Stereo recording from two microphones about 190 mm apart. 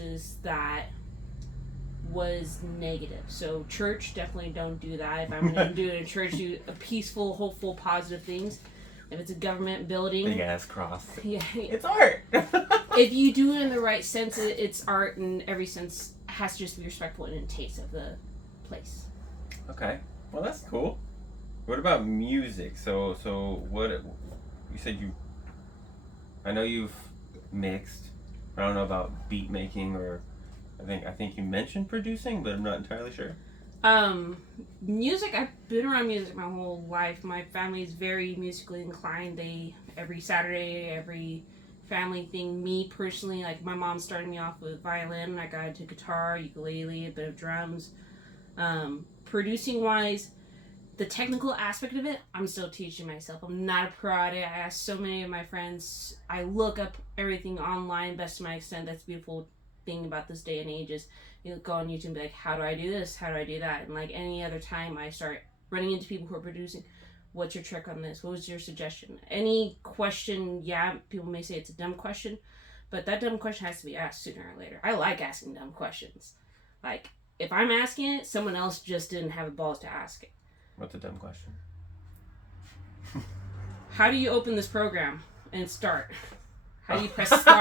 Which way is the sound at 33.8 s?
15° right (ahead or behind).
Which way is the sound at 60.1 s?
15° right (ahead or behind).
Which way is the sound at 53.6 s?
20° right (ahead or behind).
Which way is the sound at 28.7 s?
10° left (ahead or behind).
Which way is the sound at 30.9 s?
10° left (ahead or behind).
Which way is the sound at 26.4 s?
10° left (ahead or behind).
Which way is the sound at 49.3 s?
15° right (ahead or behind).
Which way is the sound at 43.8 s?
15° right (ahead or behind).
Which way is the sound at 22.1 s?
10° left (ahead or behind).